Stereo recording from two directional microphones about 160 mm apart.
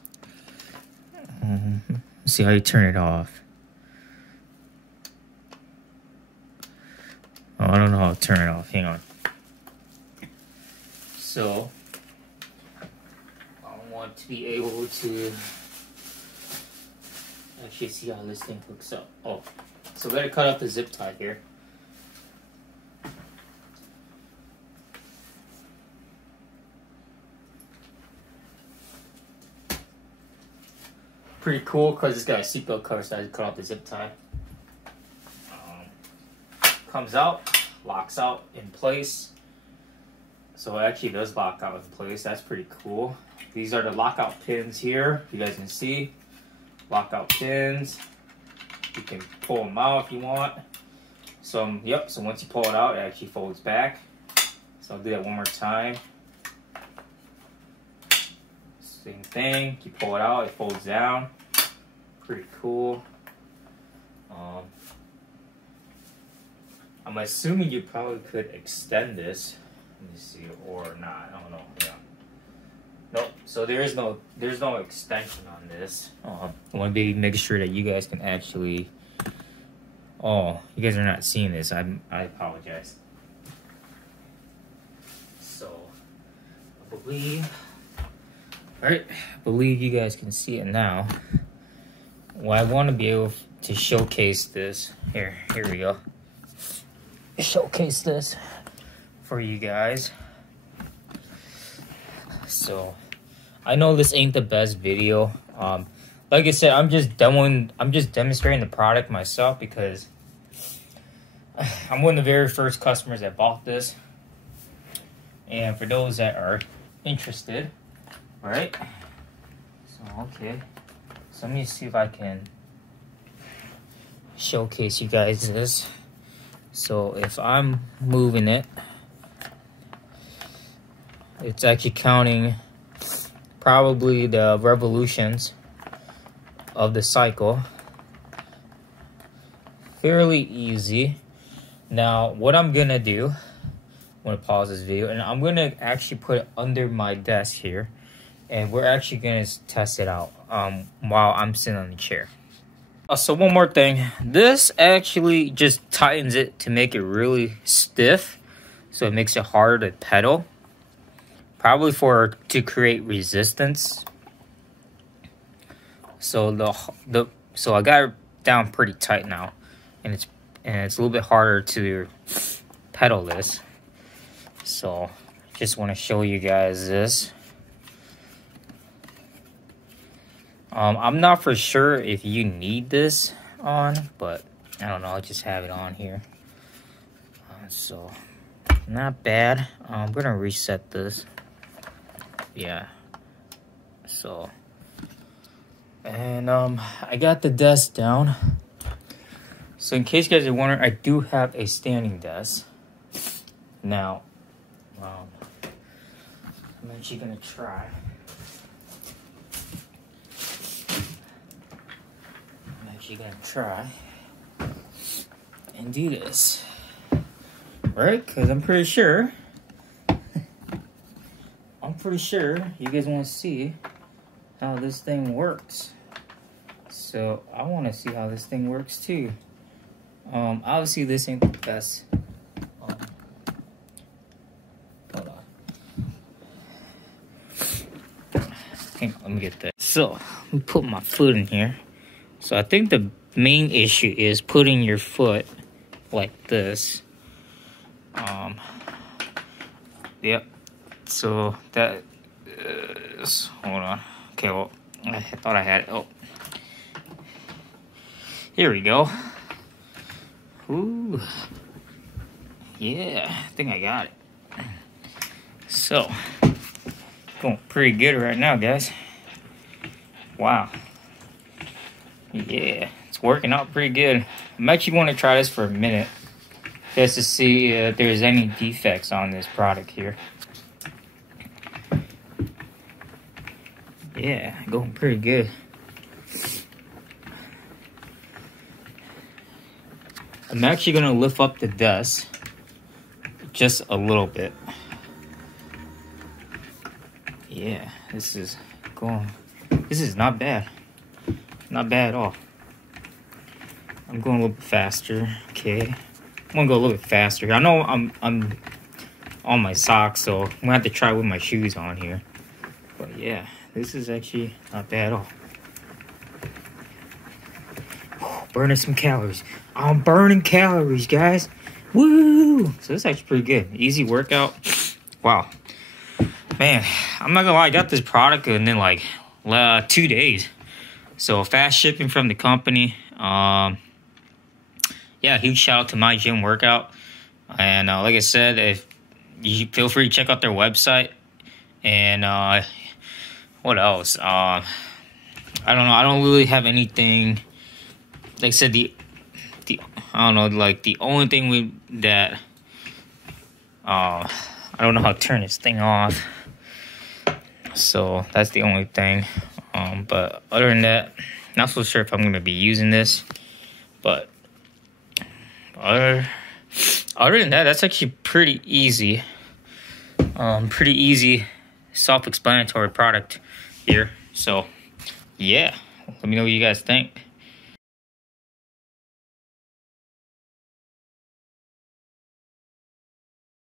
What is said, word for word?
Um, let's see how you turn it off. Oh, I don't know how to turn it off. Hang on. So, I want to be able to actually see how this thing hooks up. Oh, so we gotta cut out the zip tie here. Pretty cool because it's got a seatbelt cover, so I cut out the zip tie. Um, comes out, locks out in place. So it actually does lock out in place. That's pretty cool. These are the lockout pins here. You guys can see. Lockout pins. You can pull them out if you want. So, um, yep, so once you pull it out, it actually folds back. So I'll do that one more time. Same thing. You pull it out, it folds down. Pretty cool. Um, I'm assuming you probably could extend this. Let me see, or not. I don't know. Yeah. Nope. So there is no, there's no extension on this. Um, I want to be make sure that you guys can actually. Oh, you guys are not seeing this. I'm. I apologize. So, I believe. All right. I believe you guys can see it now. Well, I want to be able to showcase this. Here, here we go. Showcase this for you guys. So I know this ain't the best video. Um, like I said, I'm just demoing. I'm just demonstrating the product myself because I'm one of the very first customers that bought this. And for those that are interested, right? So okay. So let me see if I can showcase you guys this. So if I'm moving it, it's actually counting probably the revolutions of the cycle. Fairly easy. Now, what I'm gonna do, I'm gonna pause this video, and I'm gonna actually put it under my desk here, and we're actually gonna test it out um, while I'm sitting on the chair. Uh, so one more thing, this actually just tightens it to make it really stiff, so it makes it harder to pedal. Probably for to create resistance. So the the so I got it down pretty tight now, and it's and it's a little bit harder to pedal this. So just want to show you guys this. Um, I'm not for sure if you need this on, but I don't know. I'll just have it on here. Uh, so not bad. Uh, I'm gonna reset this. Yeah, so and um I got the desk down, so in case you guys are wondering, I do have a standing desk. Now Wow. I'm actually gonna try. I'm actually gonna try and do this. Right? Because I'm pretty sure. I'm pretty sure you guys want to see how this thing works. So I want to see how this thing works too. Um, obviously this ain't the best. Um, hold on. Hang on, let me get that. So let me put my foot in here. So I think the main issue is putting your foot like this. Um. Yep. So that is, hold on. Okay, well, I thought I had it. Oh, here we go. Ooh, yeah, I think I got it. So, going pretty good right now, guys. Wow. Yeah, it's working out pretty good. I'm actually going to try this for a minute just to see if there's any defects on this product here. Yeah, going pretty good. I'm actually gonna lift up the dust just a little bit. Yeah, this is going, this is not bad. Not bad at all. I'm going a little bit faster. Okay. I'm gonna go a little bit faster. I know I'm I'm on my socks, so I'm gonna have to try with my shoes on here. But yeah. This is actually not bad at all. Oh, burning some calories. I'm burning calories, guys. Woo! So this is actually pretty good. Easy workout. Wow. Man, I'm not gonna lie. I got this product in then like uh, two days. So fast shipping from the company. Um, yeah, huge shout out to My Gym Workout. And uh, like I said, if you feel free to check out their website. And uh, what else? Uh, I don't know. I don't really have anything. Like I said, the the I don't know. Like the only thing we that uh, I don't know how to turn this thing off. So that's the only thing. Um, but other than that, not so sure if I'm gonna be using this. But other other than that, that's actually pretty easy. Um, pretty easy, self-explanatory product here. So yeah, let me know what you guys think.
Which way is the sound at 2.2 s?
90° right.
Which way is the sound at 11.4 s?
75° right (ahead or behind).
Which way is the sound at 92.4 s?
40° right (ahead or behind).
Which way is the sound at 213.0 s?
35° right (ahead or behind).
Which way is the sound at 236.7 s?
15° right (ahead or behind).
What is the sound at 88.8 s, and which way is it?
Speech, 75° right (ahead or behind).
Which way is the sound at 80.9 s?
55° right (ahead or behind).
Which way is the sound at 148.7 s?
35° left (ahead or behind).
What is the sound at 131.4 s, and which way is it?
Speech, 25° left (ahead or behind).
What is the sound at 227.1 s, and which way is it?
Speech, 70° right (ahead or behind).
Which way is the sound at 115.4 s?
50° left (ahead or behind).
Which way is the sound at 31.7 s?
15° right (ahead or behind).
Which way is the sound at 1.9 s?
90° right.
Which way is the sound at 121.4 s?
25° left (ahead or behind).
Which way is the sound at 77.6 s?
35° right (ahead or behind).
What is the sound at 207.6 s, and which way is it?
Speech, 15° right (ahead or behind).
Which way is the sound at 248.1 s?
10° right (ahead or behind).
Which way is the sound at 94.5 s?
5° right (ahead or behind).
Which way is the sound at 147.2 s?
15° left (ahead or behind).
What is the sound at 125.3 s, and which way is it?
Speech, 35° left (ahead or behind).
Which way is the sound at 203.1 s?
30° left (ahead or behind).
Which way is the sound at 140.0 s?
25° left (ahead or behind).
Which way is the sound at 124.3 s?
30° left (ahead or behind).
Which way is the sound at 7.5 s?
90° right.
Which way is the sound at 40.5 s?
25° right (ahead or behind).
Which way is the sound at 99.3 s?
20° left (ahead or behind).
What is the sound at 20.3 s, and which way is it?
Speech, 25° right (ahead or behind).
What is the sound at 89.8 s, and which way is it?
Speech, 40° right (ahead or behind).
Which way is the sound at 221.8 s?
45° right (ahead or behind).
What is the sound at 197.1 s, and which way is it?
Speech, 25° left (ahead or behind).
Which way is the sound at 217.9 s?
50° right (ahead or behind).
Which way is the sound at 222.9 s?
60° right (ahead or behind).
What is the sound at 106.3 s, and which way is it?
Speech, 35° left (ahead or behind).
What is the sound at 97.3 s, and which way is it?
A woman's voice, 30° right (ahead or behind).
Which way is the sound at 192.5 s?
10° right (ahead or behind).